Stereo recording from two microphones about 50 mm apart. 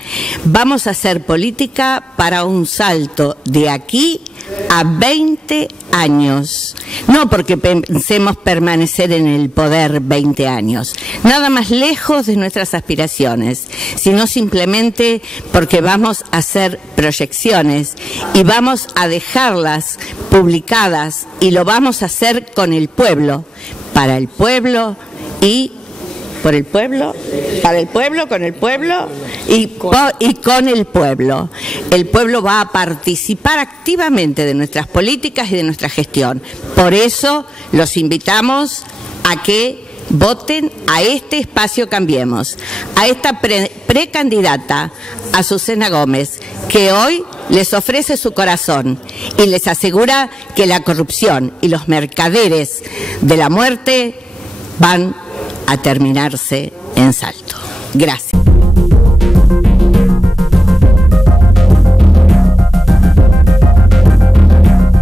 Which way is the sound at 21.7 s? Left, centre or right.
Centre.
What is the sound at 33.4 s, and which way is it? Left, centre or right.
A man's voice, left.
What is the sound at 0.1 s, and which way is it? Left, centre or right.
A woman's voice, centre.